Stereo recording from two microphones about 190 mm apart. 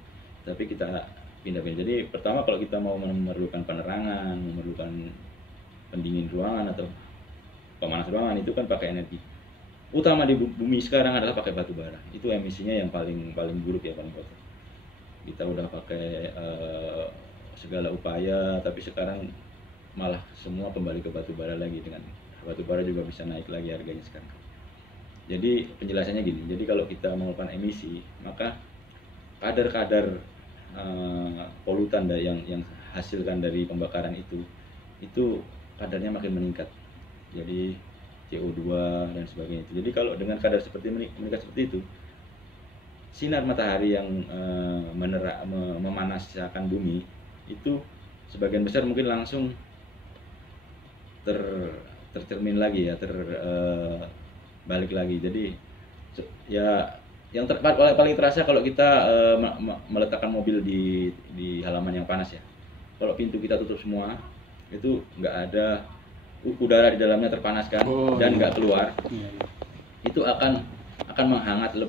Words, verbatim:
tapi kita pindah-pindah. Jadi pertama kalau kita mau memerlukan penerangan, memerlukan pendingin ruangan atau pemanas ruangan, itu kan pakai energi. Utama di bumi sekarang adalah pakai batu bara. Itu emisinya yang paling paling buruk ya, paling kotor. Kita udah pakai uh, segala upaya, tapi sekarang malah semua kembali ke batu bara lagi. Dengan batu bara juga bisa naik lagi harganya sekarang. Jadi penjelasannya gini, jadi kalau kita mengeluarkan emisi, maka kadar-kadar uh, polutan yang yang hasilkan dari pembakaran itu itu kadarnya makin meningkat. Jadi C O dua dan sebagainya itu. Jadi kalau dengan kadar seperti meningkat seperti itu, sinar matahari yang uh, menerak, memanaskan bumi itu sebagian besar mungkin langsung ter tercermin lagi ya, ter uh, balik lagi. Jadi ya yang ter, paling terasa kalau kita uh, meletakkan mobil di di halaman yang panas ya. Kalau pintu kita tutup semua, itu nggak ada udara di dalamnya terpanaskan oh, dan nggak keluar, iya. Itu akan akan menghangat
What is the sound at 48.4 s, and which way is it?
Speech, 60° left (ahead or behind).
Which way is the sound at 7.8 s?
60° left (ahead or behind).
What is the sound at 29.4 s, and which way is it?
Speech, 55° left (ahead or behind).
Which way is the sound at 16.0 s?
60° left (ahead or behind).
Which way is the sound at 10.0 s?
55° left (ahead or behind).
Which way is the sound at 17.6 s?
55° left (ahead or behind).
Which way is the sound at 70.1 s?
60° left (ahead or behind).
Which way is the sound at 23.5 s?
55° left (ahead or behind).